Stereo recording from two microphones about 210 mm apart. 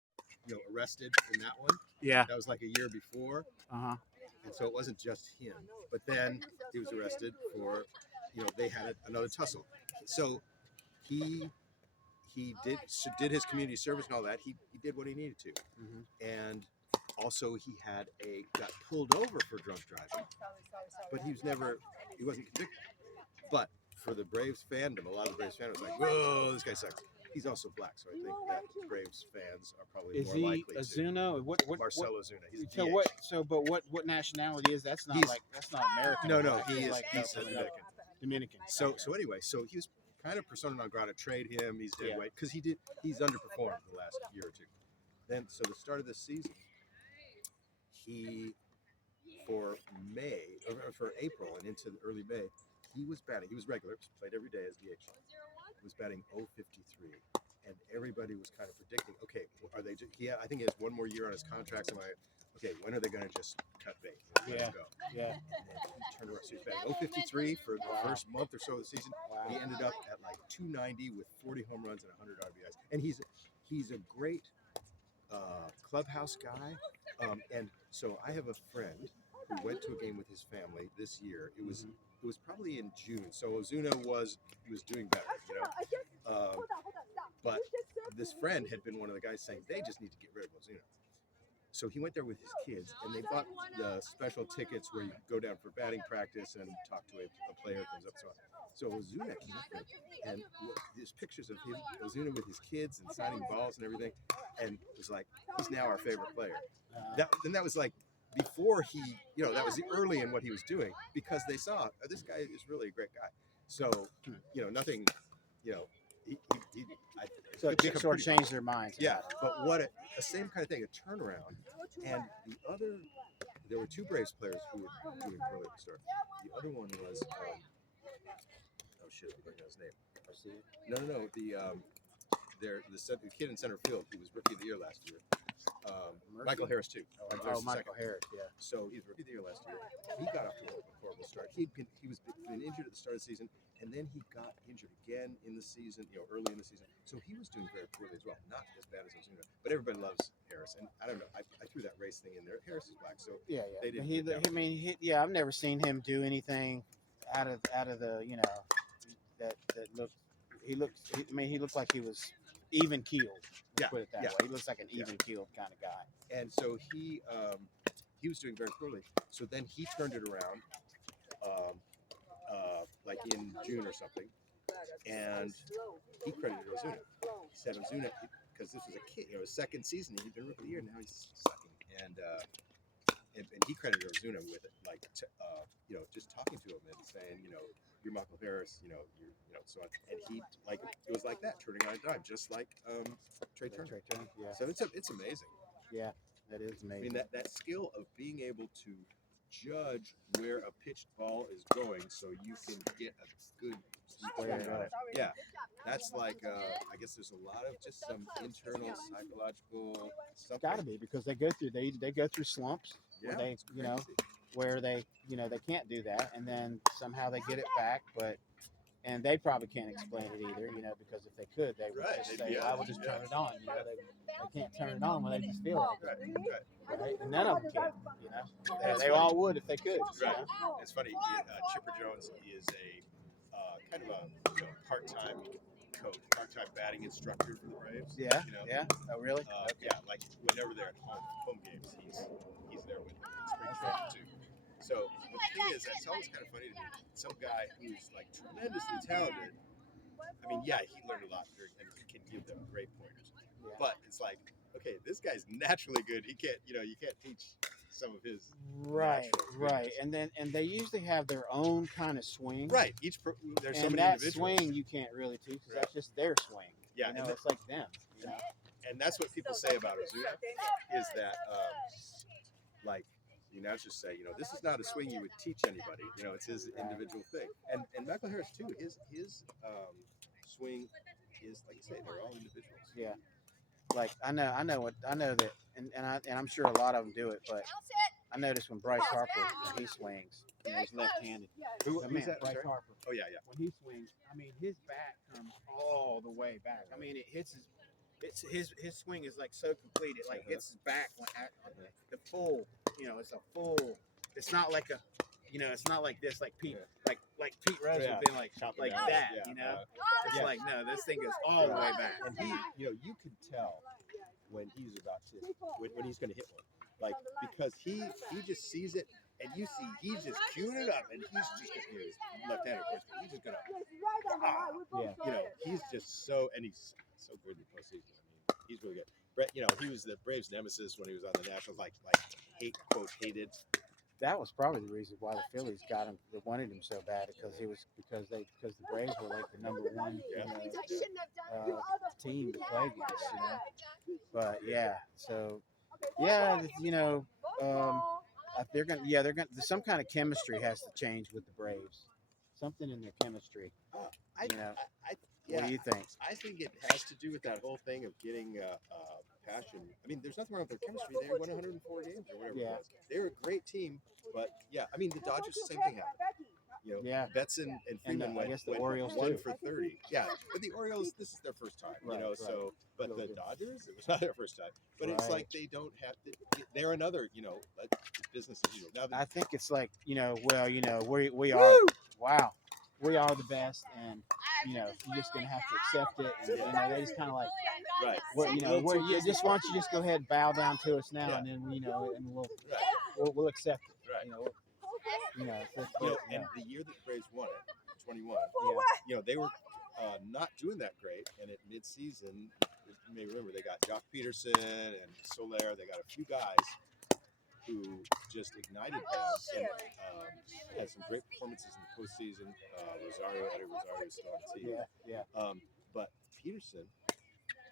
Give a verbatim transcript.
you know, arrested in that one. Yeah. That was like a year before. Uh-huh. And so it wasn't just him. But then he was arrested for, you know, they had another tussle. So he he did did his community service and all that. He, he did what he needed to. Mm-hmm. And also he had a, got pulled over for drunk driving. But he was never, he wasn't convicted. But for the Braves fandom, a lot of the Braves fandom was like, whoa, this guy sucks. He's also black, so I think that Braves fans are probably is more he likely Ozuna? To. What, what, Marcell what, Ozuna. He's so what? So, but what? What nationality is that's not he's, like that's not American. No, no, he is. Like, he's no, Dominican. Dominican. So, so anyway, so he was kind of persona non grata. Trade him. He's dead yeah. weight because he did. He's underperformed the last year or two. Then, so the start of this season, he for May or for April and into the early May, he was batting. He was regular. Played every day as D H. Was batting oh fifty-three, and everybody was kind of predicting, okay, are they just, yeah, I think he has one more year on his contract, so I, okay, when are they going to just cut bait? Yeah, go? yeah. And then he turned around, so he's batting oh fifty-three for the wow. first month or so of the season. Wow. He ended up at like two ninety with forty home runs and one hundred R B Is, and he's he's a great uh, clubhouse guy, um, and so I have a friend who went to a game with his family this year. It was mm-hmm. It was probably in June, so Ozuna was was doing better, you know. Um, but this friend had been one of the guys saying they just need to get rid of Ozuna. So he went there with his kids, and they bought the special tickets where you go down for batting practice and talk to a, a player who comes up. So, so Ozuna came up there, and there's pictures of him, Ozuna with his kids and signing balls and everything, and it was like he's now our favorite player. That and that was like. Before he, you know, that was early in what he was doing because they saw oh, this guy is really a great guy. So, you know, nothing, you know, he, he, he I, so it sort of changed their minds. Yeah, but what a, the same kind of thing, a turnaround. And the other, there were two Braves players who were doing poorly at the start. The other one was, um, oh shit, I'm bringing his name. No, no, no, the um, there the, the kid in center field who was rookie of the year last year. Um, Michael Harris too. Oh, Michael, oh, Michael Harris, yeah. So he was rookie of the year last year. He got off to a horrible start. He'd been he was been injured at the start of the season, and then he got injured again in the season, you know, early in the season. So he was doing very poorly as well. Not as bad as Ozuna, but everybody loves Harris. And I don't know, I, I threw that race thing in there. Harris is black, so yeah, yeah. They didn't. He, I mean, he, yeah, I've never seen him do anything out of out of the you know that that looked. He looked. He, I mean, he looked like he was. Even keeled, yeah, put it that yeah. way. He looks like an even yeah. keeled kind of guy. And so he um, he was doing very poorly. So then he turned it around, um, uh, like in June or something, and he credited Ozuna. He said Ozuna, because this was a kid, you know, his second season, he'd been rookie of the year, now he's sucking. And, uh, and and he credited Ozuna with it, like t- uh, you know, just talking to him and saying, you know. You're Michael Harris, you know, you're, you know, so on. And he, like, it was like that, turning on a dime, just like um, Trey Turner. Trey Turner, yeah. So it's a, it's amazing. Yeah, that is amazing. I mean, that, that skill of being able to judge where a pitched ball is going so you can get a good swing on it. Yeah, that's like, uh, I guess there's a lot of just some internal psychological stuff. It's got to be, because they go through, they, they go through slumps yeah, where they, you know, where they, you know, they can't do that, and then somehow they get it back. But And they probably can't explain it either, you know, because if they could, they would right. just say, well, I would just yeah. turn it on. You know, they, they can't turn it on when they just feel like it. Right. Right. Right? And none of them can, you know. And they funny. all would if they could. Right. You know? It's funny. Uh, Chipper Jones is a uh, kind of a you know, part-time coach, part-time batting instructor for the Braves. Yeah, you know? yeah. Oh, really? Uh, okay. Yeah, like whenever they're at home, home games, he's he's there with them in spring training too. So the thing is, it's always kind of funny to me. Some guy who's like tremendously talented. I mean, yeah, he learned a lot and he can give them great pointers. Yeah. But it's like, okay, this guy's naturally good. He can't, you know, you can't teach some of his right, right. And then and they usually have their own kind of swing. Right. Each per, there's so many individuals. And that swing you can't really teach because right. that's just their swing. Yeah, you know, and it's like them. You know? And that's what people say about Ozuna is that, um, like. You now just say, you know, this is not a swing you would teach anybody. You know, it's his individual thing. And and Michael Harris too. His his um, swing is like you say, they're all individuals. Yeah. Like I know, I know what I know that, and and I and I'm sure a lot of them do it. But I noticed when Bryce Harper when he swings, you know, he's left-handed. Who is man, that? Bryce sorry? Harper. Oh yeah, yeah. When he swings, I mean, his bat comes all the way back. I mean, it hits his. It's his his swing is like so complete. It like hits his back when at the full. You know, it's a full. It's not like a, you know, it's not like this, like Pete, yeah. like like Pete Rose yeah. would be like like down. that. Yeah. You know, uh, it's yeah. like no, this thing goes all the way back. And he, you know, you can tell when he's about to, when, when he's going to hit one, like because he he just sees it, and you see he's just queuing it up, and he's just you know, he's left-handed, of course, but he's just gonna, ah, yeah, you know, he's just so, and he's so good in the postseason. I mean, he's really good. Brett, you know, he was the Braves' nemesis when he was on the Nationals, like, like hate, quote, hated. That was probably the reason why the Phillies got him, they wanted him so bad, because he was, because they, because the Braves were like the number one yeah. you know, uh, team to play against, you know. But yeah, so yeah, you know, um, they're gonna, yeah, they're gonna, some kind of chemistry has to change with the Braves, something in their chemistry. Uh, I, you know. I, I, Yeah, what do you think? I think it has to do with that whole thing of getting uh, uh, passion. I mean, there's nothing wrong with their chemistry. They won one hundred four games or whatever yeah. it was. They were a great team, but yeah, I mean, the Dodgers, the same thing happened. You know, yeah. Betts and, and Freeman and the, went, I guess the went Orioles one too. for thirty. Yeah, but the Orioles, this is their first time, right, you know, right. so, but the good. Dodgers, it was not their first time. But right. it's like they don't have to, they're another, you know, business as usual. Now I think it's like, you know, well, you know, we, we are, Woo! wow. We are the best, and you know you're just gonna have to accept it. And you know they just kind of like, right? Well, you know, we're, you just why don't you just go ahead and bow down to us now, yeah. and then you know, and we'll right. we'll, we'll accept it. Right. You know, you know, so, you know yeah. and the year that the Braves won it, twenty-one. Yeah. You know, they were uh, not doing that great, and at midseason, you may remember they got Jock Peterson and Soler. They got a few guys who just ignited them and um, had some great performances in the postseason. Uh, Rosario, Eddie Rosario is still on the team. Yeah, yeah. Um, but Peterson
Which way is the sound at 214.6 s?
20° left (ahead or behind).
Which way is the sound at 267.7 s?
20° left (ahead or behind).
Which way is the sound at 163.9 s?
20° left (ahead or behind).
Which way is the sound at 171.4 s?
45° left (ahead or behind).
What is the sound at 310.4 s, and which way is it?
Speech, 55° left (ahead or behind).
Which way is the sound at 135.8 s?
55° left (ahead or behind).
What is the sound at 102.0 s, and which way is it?
Speech, 60° left (ahead or behind).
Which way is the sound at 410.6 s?
35° left (ahead or behind).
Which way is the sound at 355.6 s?
15° left (ahead or behind).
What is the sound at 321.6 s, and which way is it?
Speech, 60° left (ahead or behind).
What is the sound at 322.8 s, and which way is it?
Speech, 10° left (ahead or behind).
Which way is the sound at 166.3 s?
50° left (ahead or behind).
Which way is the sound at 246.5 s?
40° left (ahead or behind).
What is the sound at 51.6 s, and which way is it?
Speech, 60° left (ahead or behind).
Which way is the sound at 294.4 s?
60° left (ahead or behind).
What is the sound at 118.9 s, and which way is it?
Speech, 55° left (ahead or behind).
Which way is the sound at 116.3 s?
55° left (ahead or behind).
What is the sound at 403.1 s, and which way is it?
Speech, 25° left (ahead or behind).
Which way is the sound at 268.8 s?
40° left (ahead or behind).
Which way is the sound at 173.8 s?
45° left (ahead or behind).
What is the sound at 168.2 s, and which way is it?
Speech, 55° left (ahead or behind).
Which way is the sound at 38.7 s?
60° left (ahead or behind).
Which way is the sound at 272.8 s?
55° left (ahead or behind).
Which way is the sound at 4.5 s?
65° left (ahead or behind).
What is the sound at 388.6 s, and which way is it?
Speech, 30° left (ahead or behind).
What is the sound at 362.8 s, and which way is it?
Speech, 40° left (ahead or behind).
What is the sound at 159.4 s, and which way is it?
Speech, 20° left (ahead or behind).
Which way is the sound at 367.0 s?
20° left (ahead or behind).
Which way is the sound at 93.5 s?
20° right (ahead or behind).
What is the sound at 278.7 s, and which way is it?
Speech, 45° left (ahead or behind).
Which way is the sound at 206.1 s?
55° left (ahead or behind).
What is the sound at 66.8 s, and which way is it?
Speech, 55° left (ahead or behind).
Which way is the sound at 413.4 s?
30° left (ahead or behind).